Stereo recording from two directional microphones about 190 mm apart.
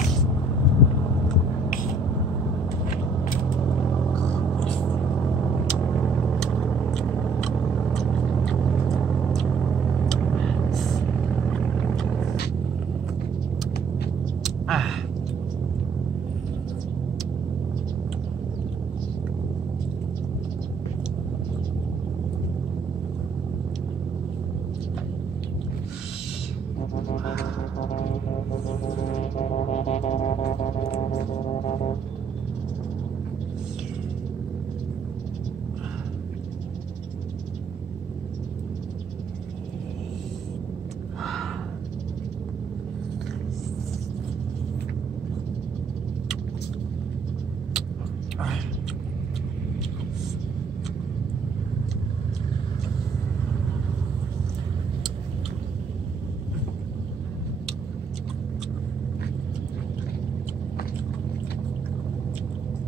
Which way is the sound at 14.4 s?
Centre (ahead or behind).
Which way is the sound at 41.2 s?
Centre (ahead or behind).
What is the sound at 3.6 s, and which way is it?
Rumble, 10° left (ahead or behind).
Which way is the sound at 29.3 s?
35° left (ahead or behind).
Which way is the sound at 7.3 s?
5° left (ahead or behind).